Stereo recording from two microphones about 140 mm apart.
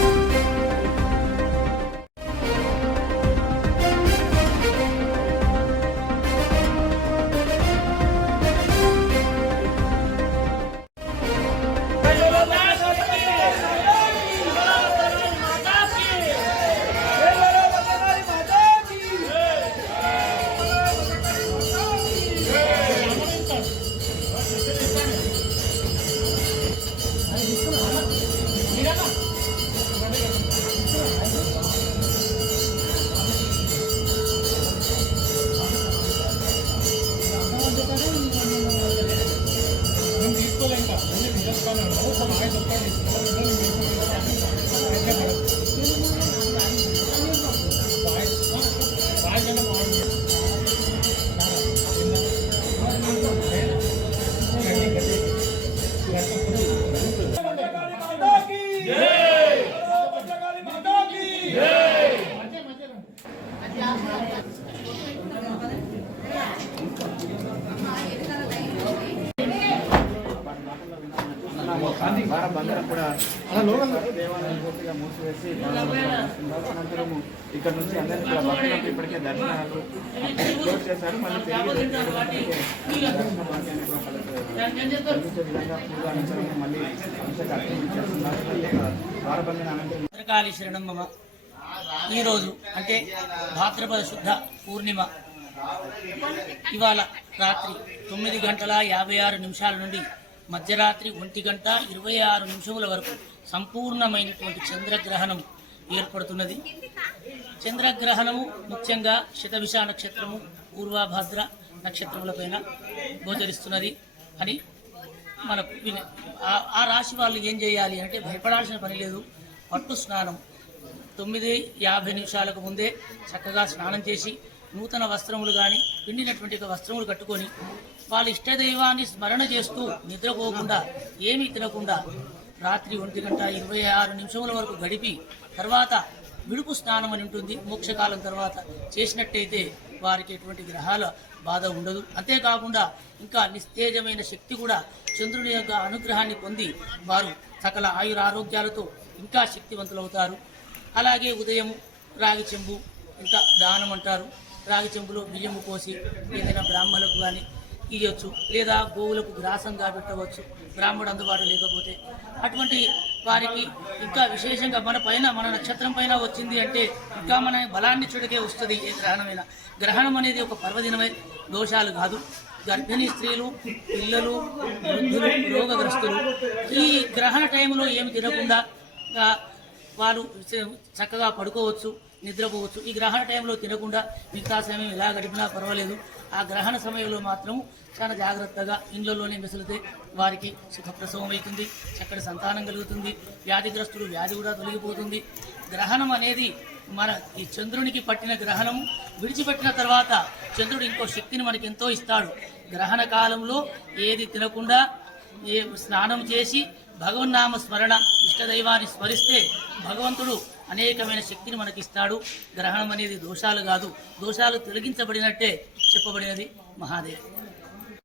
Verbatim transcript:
వారందరం కూడా దేవాలయాలు పూర్తిగా మూసివేసి అనంతరము ఇక్కడ నుంచి అందరికీ కూడా భక్తులకు ఇప్పటికే దర్శనాలు క్లోజ్ చేశారు. మళ్ళీ తిరిగి దర్శన భాగ్యాన్ని కూడా కలిగించే విధంగా పూజ అనంతరం మళ్ళీ అంశకు అర్పించేస్తున్నారు. వారబంధన అనంతరం భద్రకాళి శరణం మమ. ఈరోజు అంటే భాద్రపద శుద్ధ పూర్ణిమ ఇవాళ రాత్రి తొమ్మిది గంటల యాభై ఆరు నిమిషాల నుండి మధ్యరాత్రి ఒంటి గంట ఇరవై ఆరు నిమిషముల వరకు సంపూర్ణమైనటువంటి చంద్రగ్రహణం ఏర్పడుతున్నది. చంద్రగ్రహణము ముఖ్యంగా శతభిష నక్షత్రము పూర్వభద్ర నక్షత్రములపైన గోచరిస్తున్నది అని మనకు ఆ రాశి వాళ్ళు ఏం చేయాలి అంటే భయపడాల్సిన పని లేదు. పట్టు స్నానం తొమ్మిది యాభై నిమిషాలకు ముందే చక్కగా స్నానం చేసి నూతన వస్త్రములు కానీ పిండినటువంటి వస్త్రములు కట్టుకొని వాళ్ళ ఇష్టదైవాన్ని స్మరణ చేస్తూ నిద్రపోకుండా ఏమీ తినకుండా రాత్రి ఒంటి గంట ఇరవై ఆరు నిమిషముల వరకు గడిపి తర్వాత విడుపు స్నానం అని ఉంటుంది. మోక్షకాలం తర్వాత చేసినట్టయితే వారికి ఎటువంటి గ్రహాల బాధ ఉండదు. అంతేకాకుండా ఇంకా నిస్తేజమైన శక్తి కూడా చంద్రుని యొక్క అనుగ్రహాన్ని పొంది వారు సకల ఆయురారోగ్యాలతో ఇంకా శక్తివంతులవుతారు. అలాగే ఉదయం రాగి చెంబు ఇంకా దానం అంటారు. రాగి చెంబులో బియ్యము పోసి ఏదైనా బ్రాహ్మణులకు కానీ ఇవ్వచ్చు, లేదా గోవులకు గ్రాసంగా పెట్టవచ్చు బ్రాహ్మణుడు అందుబాటు లేకపోతే. అటువంటి వారికి ఇంకా విశేషంగా మన పైన మన నక్షత్రం పైన వచ్చింది అంటే ఇంకా మన బలాన్ని చుడికే వస్తుంది. ఏ గ్రహణమైనా గ్రహణం అనేది ఒక పర్వదినమే, దోషాలు కాదు. గర్భిణీ స్త్రీలు, పిల్లలు, వృద్ధులు, రోగగ్రస్తులు ఈ గ్రహణ టైంలో ఏమి తినకుండా వారు చక్కగా పడుకోవచ్చు, నిద్రపోవచ్చు. ఈ గ్రహణ టైంలో తినకుండా మిగతా సమయం ఎలా గడిపినా పర్వాలేదు. ఆ గ్రహణ సమయంలో మాత్రం చాలా జాగ్రత్తగా ఇండ్లలోనే మెసులితే వారికి సుఖప్రసవం అవుతుంది, చక్కటి సంతానం కలుగుతుంది, వ్యాధిగ్రస్తులు వ్యాధి కూడా తొలగిపోతుంది. గ్రహణం అనేది మన ఈ చంద్రునికి పట్టిన గ్రహణము విడిచిపెట్టిన తర్వాత చంద్రుడు ఇంకో శక్తిని మనకి ఎంతో ఇస్తాడు. గ్రహణ కాలంలో ఏది తినకుండా ఏ స్నానం చేసి భగవన్నామ స్మరణ ఇష్టదైవాన్ని స్మరిస్తే భగవంతుడు అనేకమైన శక్తిని మనకిస్తాడు. గ్రహణం అనేది దోషాలు కాదు, దోషాలు తొలగించబడినట్టే చెప్పబడినది. మహాదేవ్.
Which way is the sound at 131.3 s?
35° right (ahead or behind).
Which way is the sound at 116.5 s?
30° right (ahead or behind).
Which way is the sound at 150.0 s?
35° right (ahead or behind).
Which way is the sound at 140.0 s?
35° right (ahead or behind).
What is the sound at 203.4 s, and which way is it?
A man's voice, 5° left (ahead or behind).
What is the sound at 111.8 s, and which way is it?
A man's voice, 40° right (ahead or behind).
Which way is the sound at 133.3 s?
35° right (ahead or behind).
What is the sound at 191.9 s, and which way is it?
Speech, 30° right (ahead or behind).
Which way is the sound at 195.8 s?
25° right (ahead or behind).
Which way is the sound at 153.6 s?
30° right (ahead or behind).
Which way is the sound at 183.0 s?
25° right (ahead or behind).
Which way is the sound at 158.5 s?
35° right (ahead or behind).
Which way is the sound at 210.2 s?
25° right (ahead or behind).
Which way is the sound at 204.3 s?
25° right (ahead or behind).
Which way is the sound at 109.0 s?
45° right (ahead or behind).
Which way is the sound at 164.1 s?
35° right (ahead or behind).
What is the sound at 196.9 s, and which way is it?
A man's voice, 25° right (ahead or behind).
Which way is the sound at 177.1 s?
25° right (ahead or behind).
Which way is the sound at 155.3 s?
30° right (ahead or behind).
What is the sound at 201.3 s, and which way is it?
Speech, 30° right (ahead or behind).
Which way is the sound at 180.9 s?
30° right (ahead or behind).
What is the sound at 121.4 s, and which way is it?
A man's voice, 35° right (ahead or behind).